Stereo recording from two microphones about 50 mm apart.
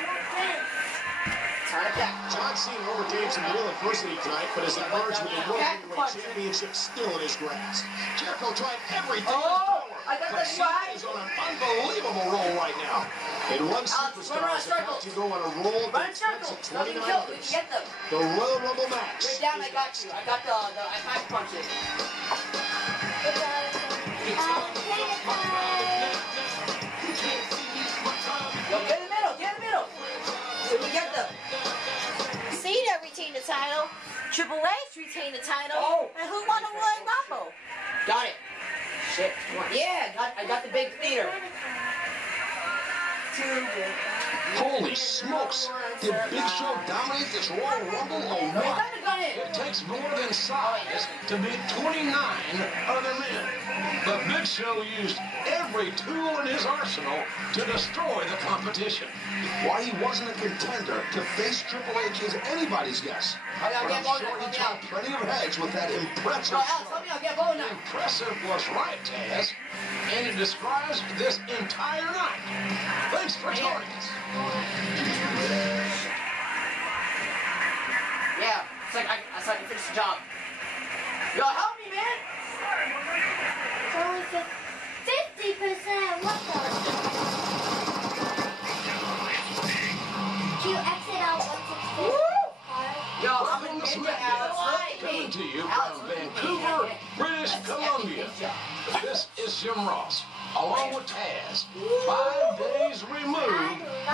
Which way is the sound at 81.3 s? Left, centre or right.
Left.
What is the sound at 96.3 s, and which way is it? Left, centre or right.
Music, centre.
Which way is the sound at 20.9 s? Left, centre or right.
Centre.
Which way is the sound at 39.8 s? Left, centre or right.
Centre.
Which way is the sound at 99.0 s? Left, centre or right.
Centre.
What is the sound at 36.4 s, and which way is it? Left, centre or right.
Speech, left.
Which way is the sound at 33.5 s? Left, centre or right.
Centre.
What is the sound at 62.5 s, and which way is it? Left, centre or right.
Speech, centre.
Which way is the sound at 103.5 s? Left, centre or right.
Centre.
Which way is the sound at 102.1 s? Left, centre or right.
Centre.